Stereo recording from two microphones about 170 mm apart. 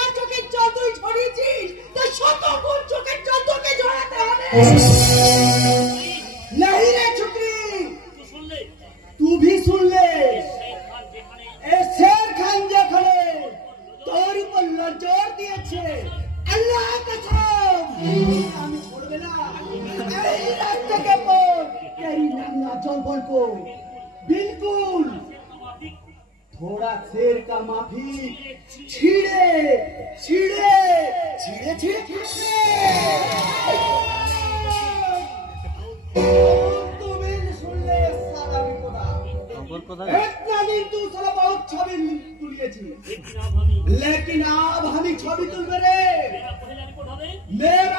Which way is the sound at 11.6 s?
55° right (ahead or behind).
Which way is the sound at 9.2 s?
55° right (ahead or behind).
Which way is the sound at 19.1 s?
55° right (ahead or behind).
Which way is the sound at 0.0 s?
55° right (ahead or behind).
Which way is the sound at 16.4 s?
55° right (ahead or behind).